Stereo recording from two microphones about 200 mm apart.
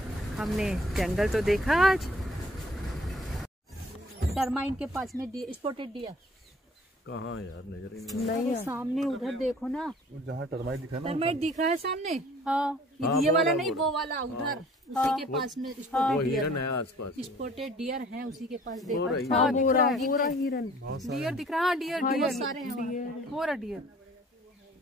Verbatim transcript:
हमने जंगल तो देखा आज। टरमाइन के पास में स्पॉटेड डियर कहाँ यार, नजर ही नहीं, नहीं सामने उधर देखो ना, जहाँ टरमाइट दिखा ना, टरमाइट दिख रहा है सामने। हाँ, हाँ, ये वाला नहीं, वो वाला उधर, हाँ, उसी के पास में स्पॉटेड डियर है, आसपास स्पॉटेड डियर है, उसी के पास देखो। हाँ, पूरा पूरा हिरन, डियर दिख रहा है, डियर डियर सारे हैं, वो रहा डियर।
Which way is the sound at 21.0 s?
Centre (ahead or behind).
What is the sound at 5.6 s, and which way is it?
Speech, 25° right (ahead or behind).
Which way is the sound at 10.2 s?
60° right (ahead or behind).